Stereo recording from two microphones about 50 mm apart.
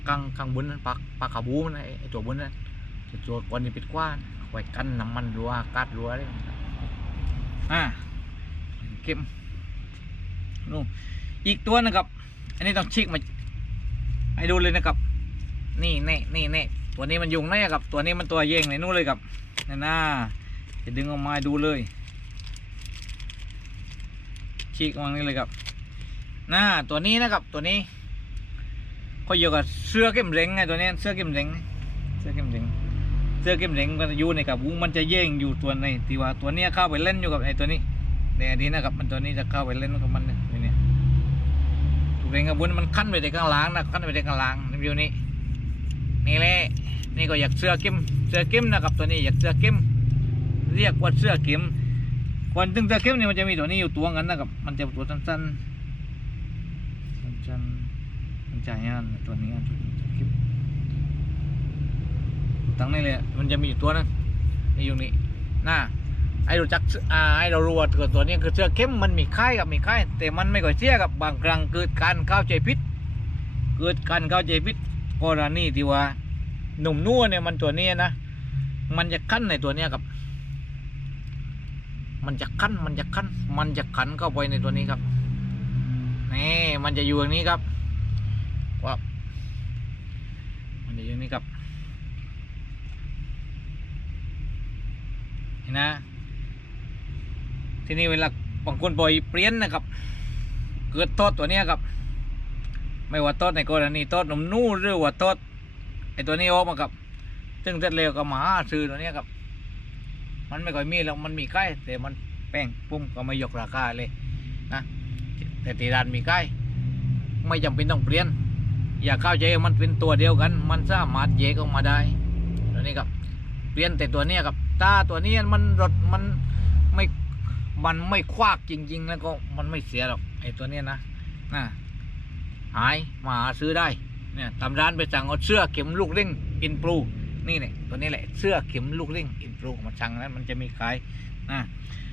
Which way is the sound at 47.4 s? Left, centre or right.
Left.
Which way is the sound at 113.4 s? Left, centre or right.
Left.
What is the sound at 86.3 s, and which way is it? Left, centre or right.
Speech, left.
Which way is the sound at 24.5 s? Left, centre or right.
Left.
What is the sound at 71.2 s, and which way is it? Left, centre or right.
Speech, left.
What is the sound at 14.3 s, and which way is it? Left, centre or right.
A man's voice, left.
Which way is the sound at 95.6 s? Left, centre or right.
Left.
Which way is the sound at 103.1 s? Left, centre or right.
Left.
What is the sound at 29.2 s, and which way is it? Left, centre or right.
Speech, left.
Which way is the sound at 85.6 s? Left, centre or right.
Centre.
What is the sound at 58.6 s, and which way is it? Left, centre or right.
Speech, left.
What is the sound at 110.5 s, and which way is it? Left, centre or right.
Speech, left.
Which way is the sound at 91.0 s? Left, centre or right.
Left.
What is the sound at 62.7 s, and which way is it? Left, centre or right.
Speech, left.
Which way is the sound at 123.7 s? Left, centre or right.
Left.